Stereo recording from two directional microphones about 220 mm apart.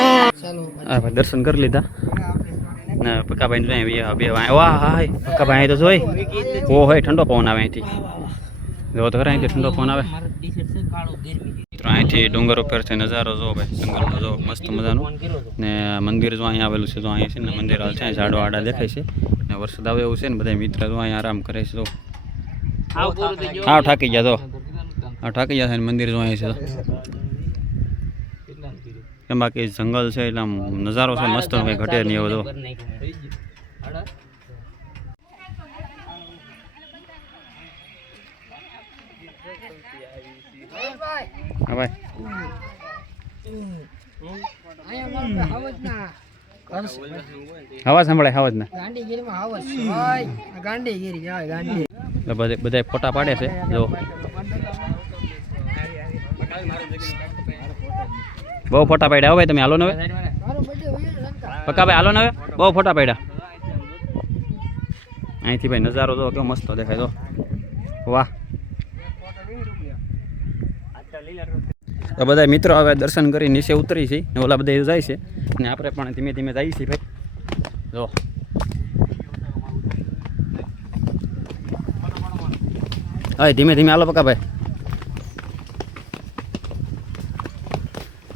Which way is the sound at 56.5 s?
45° left (ahead or behind).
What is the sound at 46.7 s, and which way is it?
Speech, 10° right (ahead or behind).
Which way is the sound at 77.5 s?
10° right (ahead or behind).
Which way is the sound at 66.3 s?
15° left (ahead or behind).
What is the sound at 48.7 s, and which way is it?
Speech, 20° right (ahead or behind).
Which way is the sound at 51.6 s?
25° right (ahead or behind).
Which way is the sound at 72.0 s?
10° left (ahead or behind).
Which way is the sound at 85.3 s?
15° left (ahead or behind).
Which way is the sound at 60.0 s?
15° right (ahead or behind).